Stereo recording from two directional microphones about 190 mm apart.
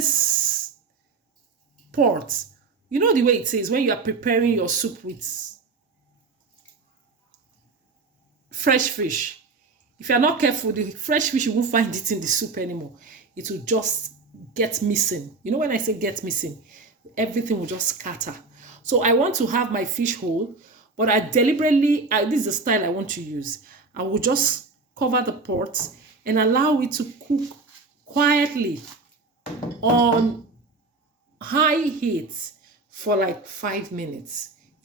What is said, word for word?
pot, you know the way it is when you are preparing your soup with fresh fish. If you are not careful, the fresh fish, you won't find it in the soup anymore. It will just get missing. You know when I say get missing, everything will just scatter. So I want to have my fish whole, but I deliberately, I, this is the style I want to use. I will just cover the pot and allow it to cook quietly on high heat for like five minutes.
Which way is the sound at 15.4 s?
45° right (ahead or behind).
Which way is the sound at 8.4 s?
45° right (ahead or behind).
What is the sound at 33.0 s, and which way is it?
Speech, 50° right (ahead or behind).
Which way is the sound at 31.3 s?
45° right (ahead or behind).